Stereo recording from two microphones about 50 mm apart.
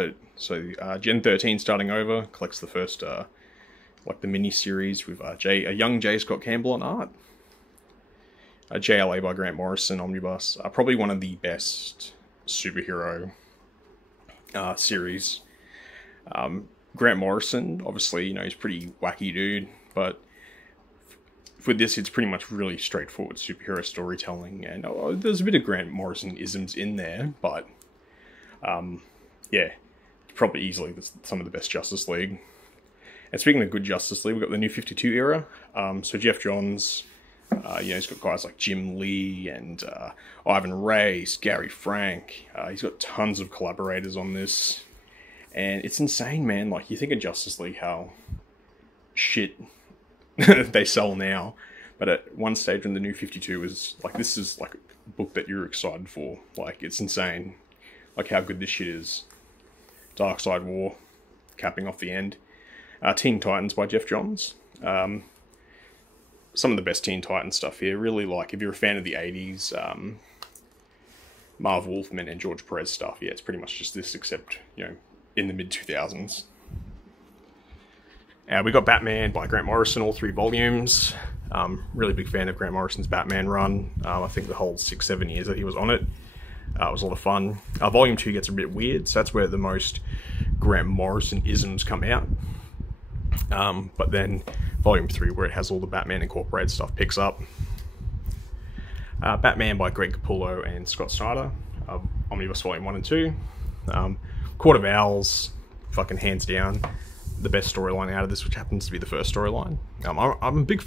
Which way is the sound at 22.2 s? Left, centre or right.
Left.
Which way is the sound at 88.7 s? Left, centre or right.
Left.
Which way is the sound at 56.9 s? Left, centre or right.
Centre.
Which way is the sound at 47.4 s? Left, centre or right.
Left.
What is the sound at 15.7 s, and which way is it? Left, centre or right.
Speech, centre.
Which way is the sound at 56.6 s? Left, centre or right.
Left.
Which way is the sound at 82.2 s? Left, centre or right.
Left.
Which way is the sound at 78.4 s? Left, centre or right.
Centre.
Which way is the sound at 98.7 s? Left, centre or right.
Left.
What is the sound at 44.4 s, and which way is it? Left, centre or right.
Speech, left.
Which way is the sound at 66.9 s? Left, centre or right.
Centre.